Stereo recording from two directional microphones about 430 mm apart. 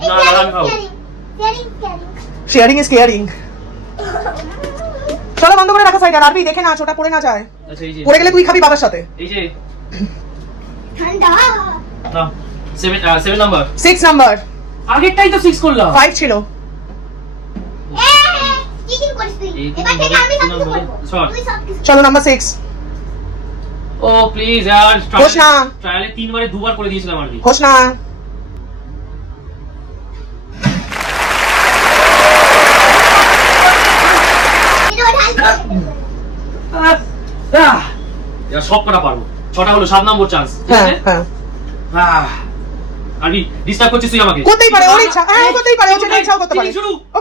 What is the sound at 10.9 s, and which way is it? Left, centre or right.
A woman's voice, centre.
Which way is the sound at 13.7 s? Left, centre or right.
Centre.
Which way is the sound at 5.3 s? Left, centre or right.
Centre.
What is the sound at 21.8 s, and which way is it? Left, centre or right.
A woman's voice, centre.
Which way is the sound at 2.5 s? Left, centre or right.
Centre.